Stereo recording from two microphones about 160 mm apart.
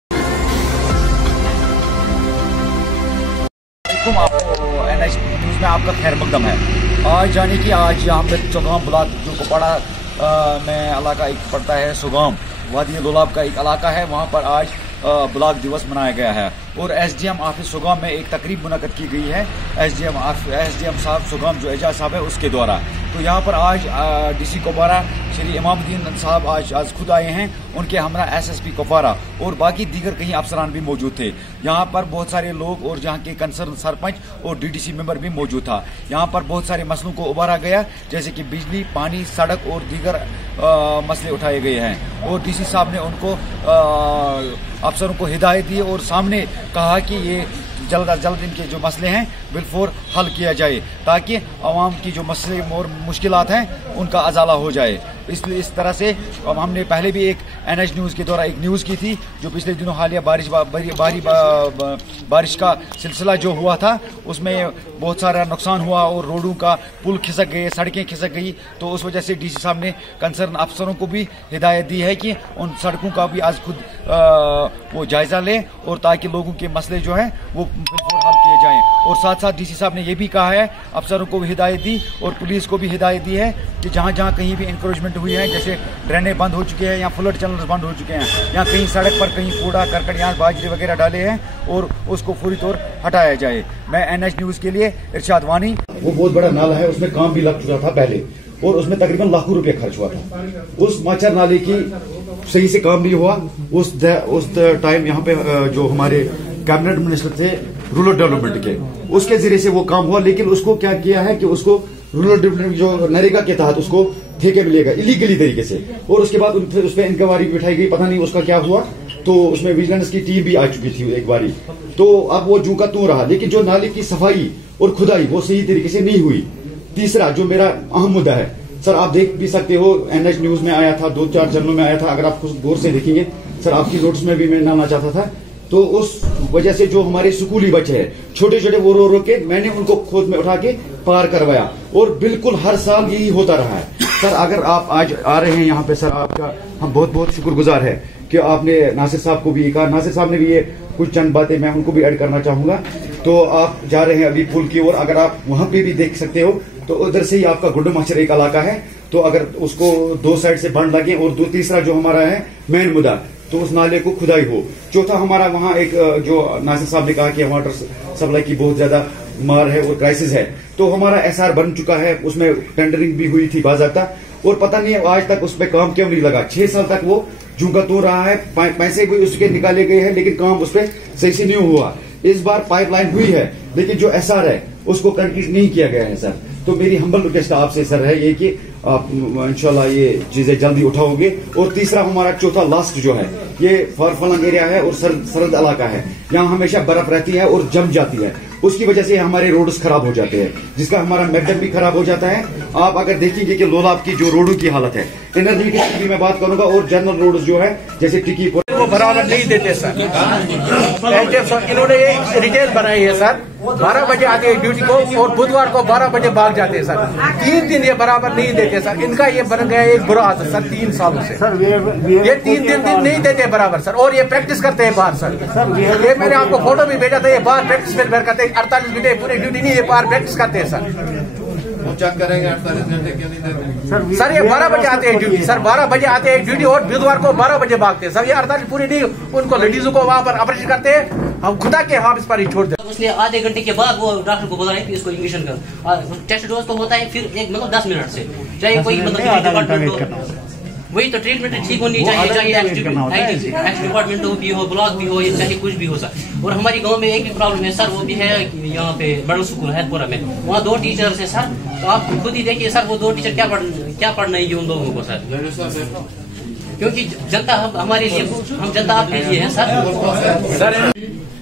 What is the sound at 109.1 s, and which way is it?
A man's voice, centre (ahead or behind).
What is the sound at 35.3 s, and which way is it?
A man's voice, 5° right (ahead or behind).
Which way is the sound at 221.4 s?
25° left (ahead or behind).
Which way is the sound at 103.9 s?
15° right (ahead or behind).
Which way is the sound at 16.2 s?
20° right (ahead or behind).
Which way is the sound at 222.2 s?
Centre (ahead or behind).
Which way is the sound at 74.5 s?
10° left (ahead or behind).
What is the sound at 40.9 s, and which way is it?
A man's voice, 10° right (ahead or behind).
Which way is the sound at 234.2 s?
5° right (ahead or behind).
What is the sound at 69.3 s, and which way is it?
A man's voice, 25° right (ahead or behind).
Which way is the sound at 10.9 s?
Centre (ahead or behind).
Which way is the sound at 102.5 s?
40° right (ahead or behind).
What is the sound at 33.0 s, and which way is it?
Speech, 25° right (ahead or behind).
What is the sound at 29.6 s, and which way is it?
Speech, 30° right (ahead or behind).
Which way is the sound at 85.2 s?
Centre (ahead or behind).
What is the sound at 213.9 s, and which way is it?
A man's voice, 5° right (ahead or behind).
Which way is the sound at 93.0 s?
Centre (ahead or behind).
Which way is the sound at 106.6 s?
15° left (ahead or behind).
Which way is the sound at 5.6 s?
Centre (ahead or behind).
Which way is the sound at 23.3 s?
20° right (ahead or behind).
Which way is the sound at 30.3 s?
10° right (ahead or behind).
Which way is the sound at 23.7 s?
Centre (ahead or behind).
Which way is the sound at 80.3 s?
25° right (ahead or behind).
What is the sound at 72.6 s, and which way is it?
A man's voice, centre (ahead or behind).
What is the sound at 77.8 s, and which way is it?
Speech, 60° right (ahead or behind).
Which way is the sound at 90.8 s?
5° right (ahead or behind).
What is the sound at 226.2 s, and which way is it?
A man's voice, centre (ahead or behind).